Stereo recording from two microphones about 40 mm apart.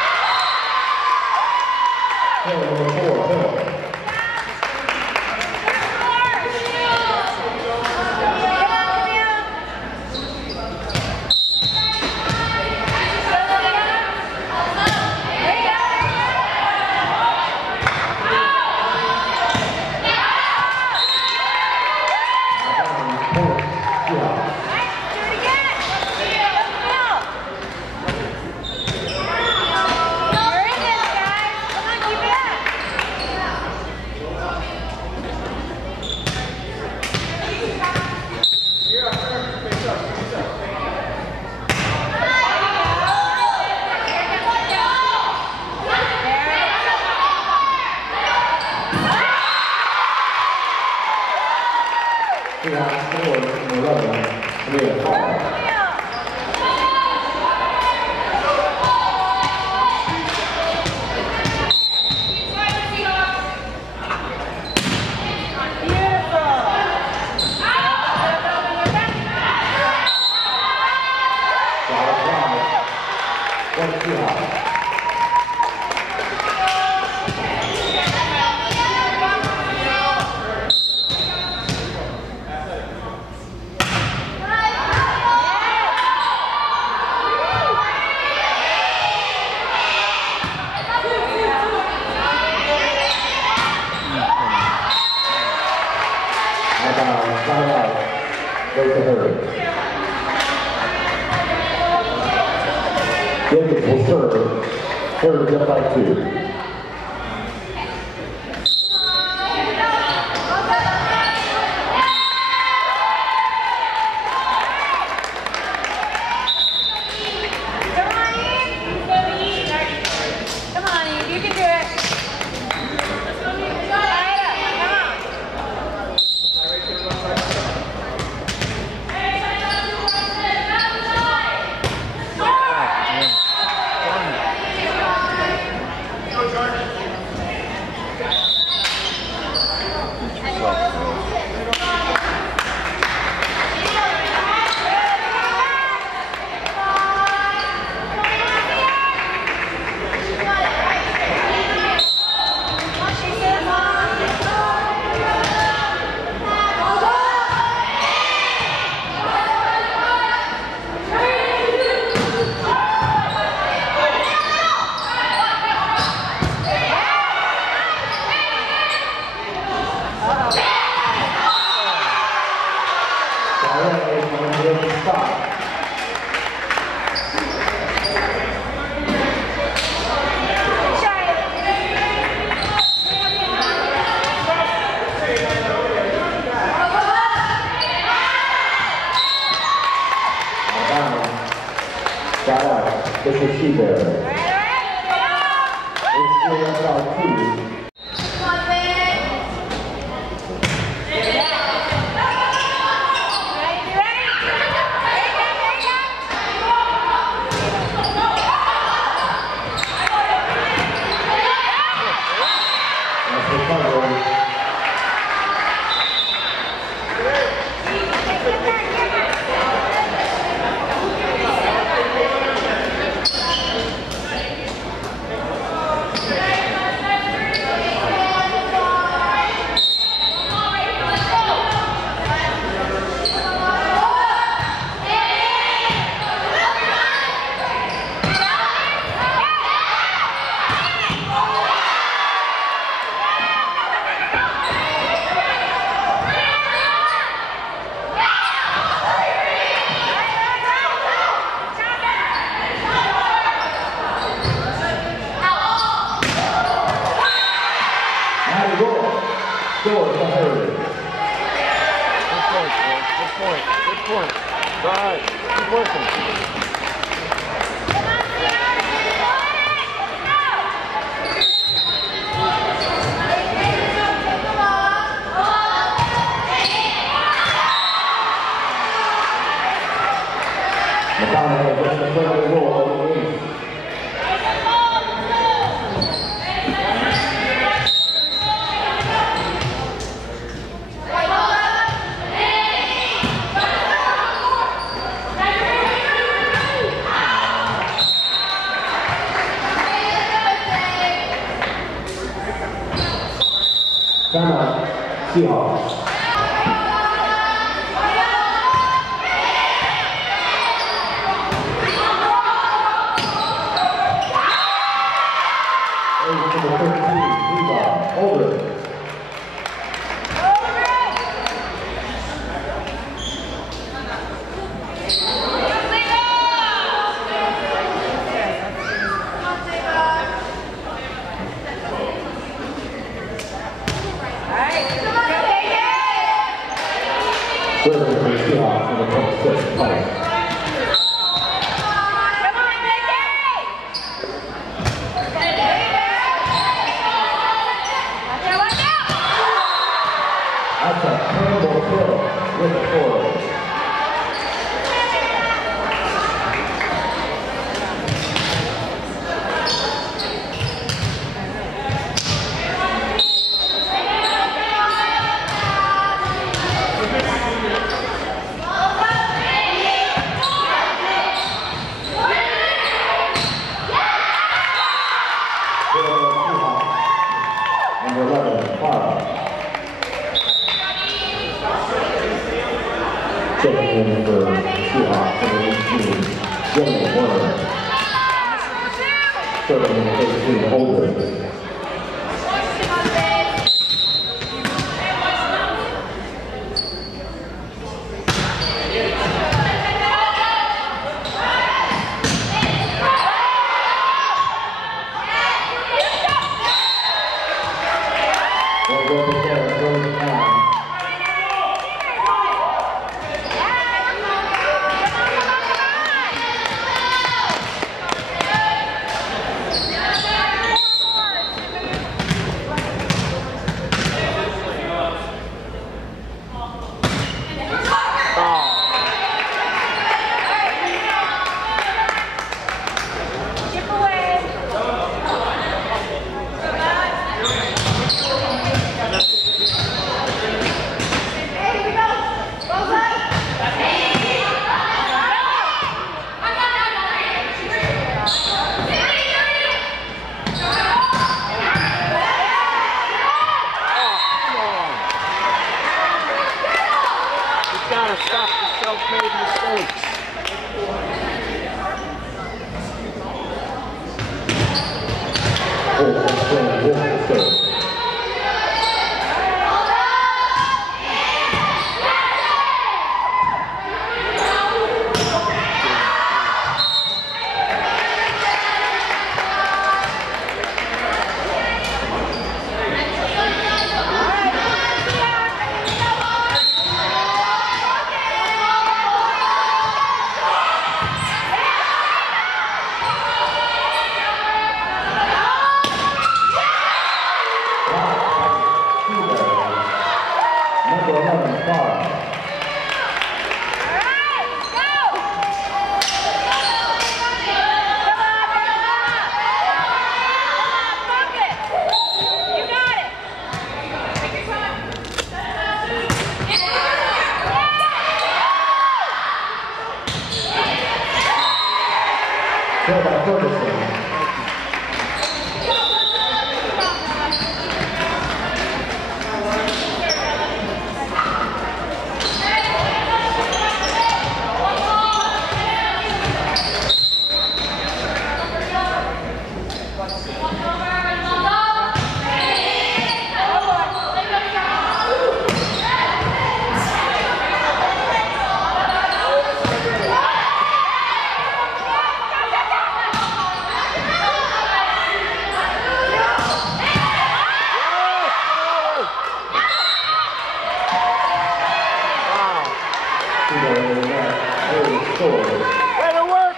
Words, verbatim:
Davis will serve, Heritage up by two. This is she there. It's still about two. Score for Heritage. Good point, good point. Right, keep working. McConaughey gets the third goal of the game. Timeout, Seahawks. Number thirteen, Levi, over. Service for the Seahawks, number twenty-six, Pike. That's a terrible throw with the forward. Number eleven, Farah. Checking in for Seahawks, number eighteen, Jenny Warner. Serving number eighteen, Holder. Gotta stop the self-made mistakes. Way to work!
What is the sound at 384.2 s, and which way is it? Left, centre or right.
Music, right.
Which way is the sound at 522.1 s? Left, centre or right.
Centre.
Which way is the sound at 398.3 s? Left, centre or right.
Centre.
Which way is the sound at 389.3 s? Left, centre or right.
Centre.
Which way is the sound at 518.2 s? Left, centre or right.
Centre.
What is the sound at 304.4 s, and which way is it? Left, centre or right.
Basketball bounce, centre.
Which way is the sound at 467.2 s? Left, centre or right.
Centre.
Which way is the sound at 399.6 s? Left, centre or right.
Centre.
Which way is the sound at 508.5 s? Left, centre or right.
Centre.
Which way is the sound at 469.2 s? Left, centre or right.
Centre.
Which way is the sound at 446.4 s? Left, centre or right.
Centre.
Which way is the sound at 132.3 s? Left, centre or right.
Centre.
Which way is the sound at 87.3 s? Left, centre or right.
Centre.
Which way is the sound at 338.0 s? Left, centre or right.
Centre.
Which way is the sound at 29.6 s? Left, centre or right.
Centre.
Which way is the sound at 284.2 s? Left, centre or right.
Centre.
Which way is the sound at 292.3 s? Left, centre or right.
Centre.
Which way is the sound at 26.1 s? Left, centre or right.
Centre.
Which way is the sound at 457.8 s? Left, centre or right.
Centre.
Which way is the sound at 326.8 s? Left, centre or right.
Centre.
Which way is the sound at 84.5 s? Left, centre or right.
Centre.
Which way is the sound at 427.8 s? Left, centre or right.
Centre.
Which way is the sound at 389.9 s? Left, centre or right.
Centre.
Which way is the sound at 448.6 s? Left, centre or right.
Centre.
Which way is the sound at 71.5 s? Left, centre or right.
Centre.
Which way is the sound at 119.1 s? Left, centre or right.
Centre.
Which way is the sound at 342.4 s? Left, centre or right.
Centre.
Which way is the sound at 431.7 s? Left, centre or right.
Right.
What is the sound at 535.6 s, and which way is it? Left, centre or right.
Basketball bounce, centre.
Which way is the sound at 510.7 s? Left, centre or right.
Centre.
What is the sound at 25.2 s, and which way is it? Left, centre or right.
Run, centre.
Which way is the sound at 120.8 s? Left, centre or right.
Right.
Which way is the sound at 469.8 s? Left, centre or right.
Centre.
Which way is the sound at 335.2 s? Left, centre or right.
Centre.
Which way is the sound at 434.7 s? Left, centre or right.
Centre.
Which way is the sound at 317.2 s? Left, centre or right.
Right.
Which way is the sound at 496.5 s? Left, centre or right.
Centre.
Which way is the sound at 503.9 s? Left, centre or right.
Right.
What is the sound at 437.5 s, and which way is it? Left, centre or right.
Basketball bounce, centre.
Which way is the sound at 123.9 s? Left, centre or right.
Centre.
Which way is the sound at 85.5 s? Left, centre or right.
Centre.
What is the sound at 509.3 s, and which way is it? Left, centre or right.
Run, centre.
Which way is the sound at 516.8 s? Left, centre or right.
Centre.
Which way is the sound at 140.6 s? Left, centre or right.
Centre.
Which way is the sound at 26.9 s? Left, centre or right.
Right.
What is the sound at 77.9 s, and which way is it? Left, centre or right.
Basketball bounce, centre.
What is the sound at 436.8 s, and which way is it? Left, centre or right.
Basketball bounce, centre.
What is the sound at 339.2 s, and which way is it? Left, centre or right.
Speech, centre.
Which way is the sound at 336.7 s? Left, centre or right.
Centre.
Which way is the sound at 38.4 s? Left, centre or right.
Centre.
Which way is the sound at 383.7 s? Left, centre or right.
Right.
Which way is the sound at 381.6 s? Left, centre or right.
Centre.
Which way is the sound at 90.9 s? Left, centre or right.
Centre.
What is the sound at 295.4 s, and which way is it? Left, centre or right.
Basketball bounce, centre.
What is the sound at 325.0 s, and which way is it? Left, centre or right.
Basketball bounce, centre.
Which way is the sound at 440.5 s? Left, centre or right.
Centre.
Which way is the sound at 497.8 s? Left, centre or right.
Centre.